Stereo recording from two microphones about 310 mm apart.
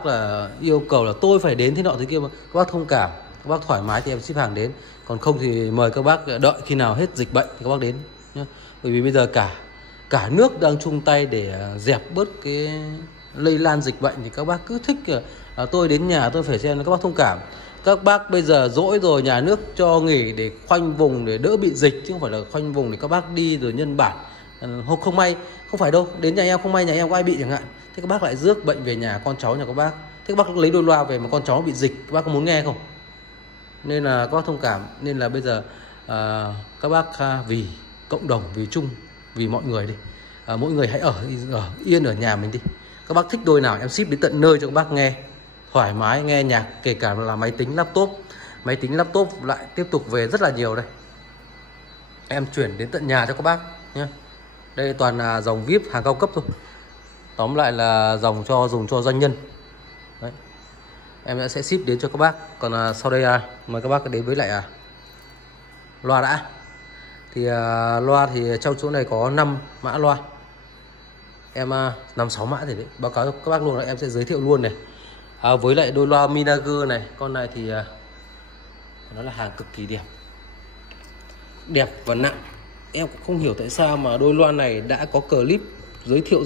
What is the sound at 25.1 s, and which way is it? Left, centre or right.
Speech, centre.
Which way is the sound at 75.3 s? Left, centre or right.
Centre.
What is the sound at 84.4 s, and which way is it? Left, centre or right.
A man's voice, left.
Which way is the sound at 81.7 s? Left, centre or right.
Centre.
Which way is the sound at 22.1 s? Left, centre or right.
Centre.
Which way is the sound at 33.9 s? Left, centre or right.
Centre.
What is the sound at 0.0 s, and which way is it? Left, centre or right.
A man's voice, centre.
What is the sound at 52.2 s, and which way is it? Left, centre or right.
A man's voice, centre.